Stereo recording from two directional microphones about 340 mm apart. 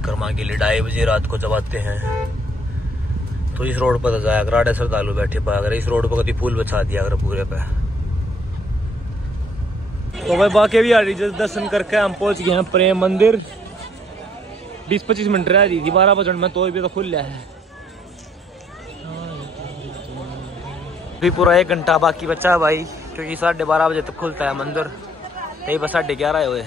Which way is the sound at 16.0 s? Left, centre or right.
Right.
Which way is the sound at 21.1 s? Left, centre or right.
Centre.